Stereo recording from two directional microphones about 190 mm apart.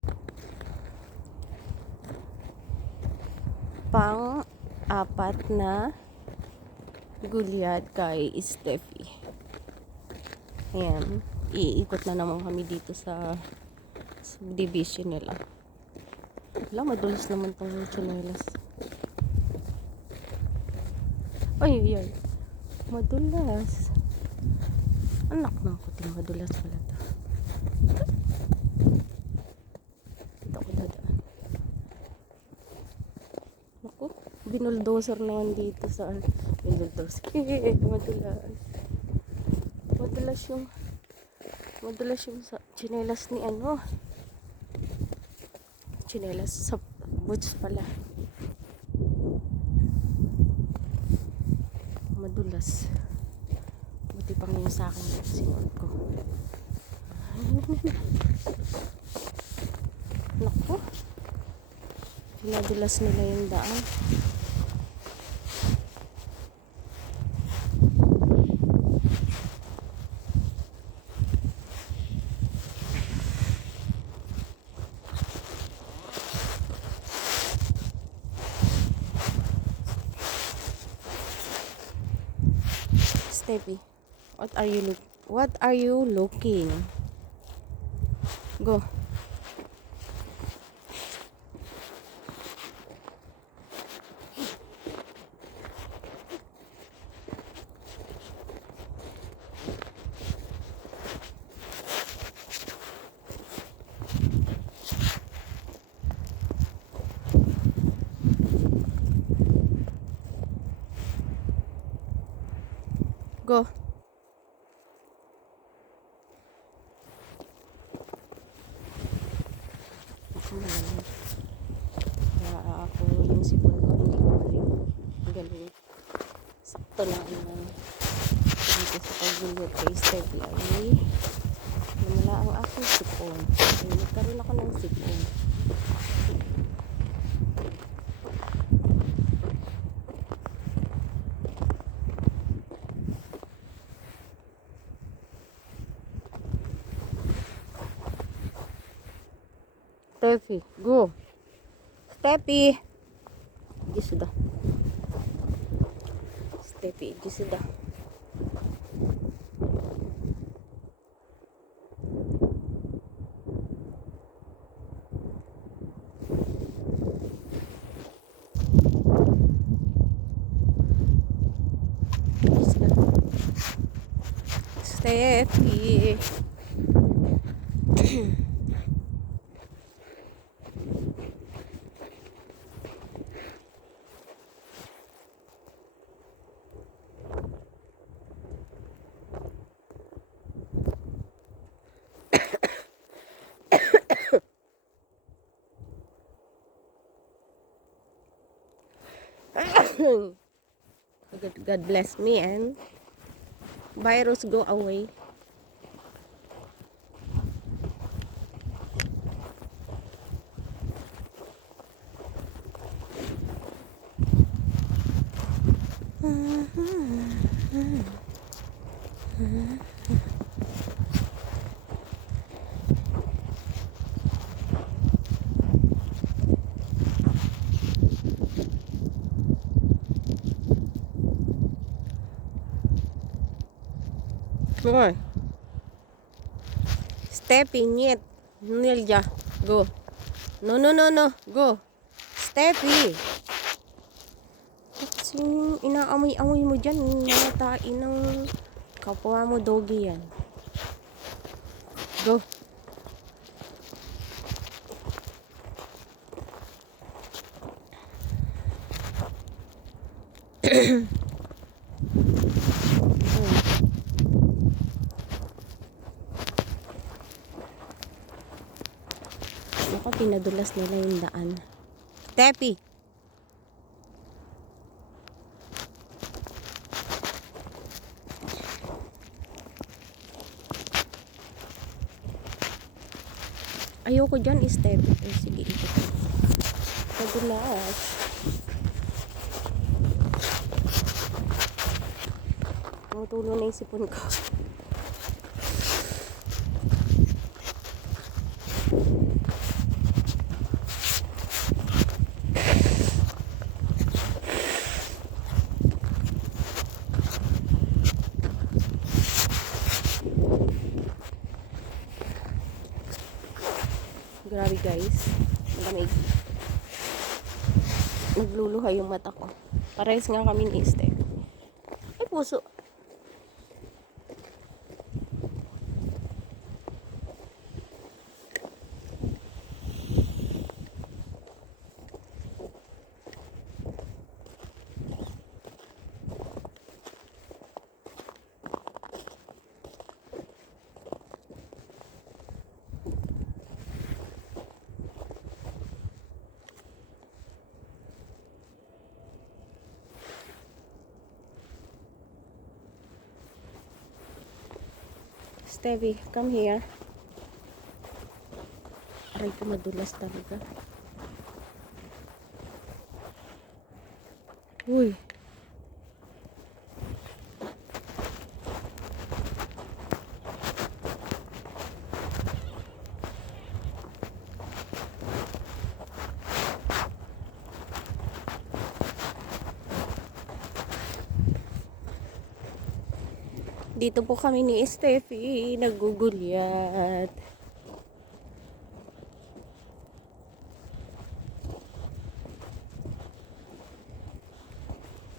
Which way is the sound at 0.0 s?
65° left (ahead or behind).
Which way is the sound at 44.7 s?
60° left (ahead or behind).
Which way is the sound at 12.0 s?
25° right (ahead or behind).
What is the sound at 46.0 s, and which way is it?
Speech, 10° right (ahead or behind).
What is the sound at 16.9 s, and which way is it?
Speech, 60° left (ahead or behind).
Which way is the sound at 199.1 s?
45° right (ahead or behind).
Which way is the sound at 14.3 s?
30° right (ahead or behind).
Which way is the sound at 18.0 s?
60° left (ahead or behind).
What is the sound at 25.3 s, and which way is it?
Speech, 5° right (ahead or behind).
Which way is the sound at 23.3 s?
20° right (ahead or behind).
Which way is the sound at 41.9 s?
5° right (ahead or behind).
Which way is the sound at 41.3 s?
50° left (ahead or behind).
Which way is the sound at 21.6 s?
10° right (ahead or behind).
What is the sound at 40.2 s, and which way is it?
Speech, 15° right (ahead or behind).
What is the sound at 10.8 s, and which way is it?
Speech, 15° right (ahead or behind).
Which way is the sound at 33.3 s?
55° left (ahead or behind).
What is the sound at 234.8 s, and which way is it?
Speech, 60° right (ahead or behind).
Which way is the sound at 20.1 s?
60° left (ahead or behind).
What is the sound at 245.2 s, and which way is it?
Speech, 55° right (ahead or behind).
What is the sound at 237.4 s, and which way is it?
Speech, 65° right (ahead or behind).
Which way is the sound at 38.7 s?
50° left (ahead or behind).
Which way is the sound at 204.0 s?
65° right (ahead or behind).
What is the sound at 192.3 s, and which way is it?
Cough, 55° right (ahead or behind).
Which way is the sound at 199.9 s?
20° right (ahead or behind).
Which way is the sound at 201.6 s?
60° right (ahead or behind).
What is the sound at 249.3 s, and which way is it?
Speech, 65° right (ahead or behind).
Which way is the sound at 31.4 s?
50° left (ahead or behind).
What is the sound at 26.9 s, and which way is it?
Livestock, 60° left (ahead or behind).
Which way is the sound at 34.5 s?
20° right (ahead or behind).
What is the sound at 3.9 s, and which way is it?
Speech, 15° right (ahead or behind).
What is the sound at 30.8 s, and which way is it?
Boat, 55° left (ahead or behind).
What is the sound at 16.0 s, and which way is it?
Walk, 55° left (ahead or behind).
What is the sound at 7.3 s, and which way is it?
Speech, 15° right (ahead or behind).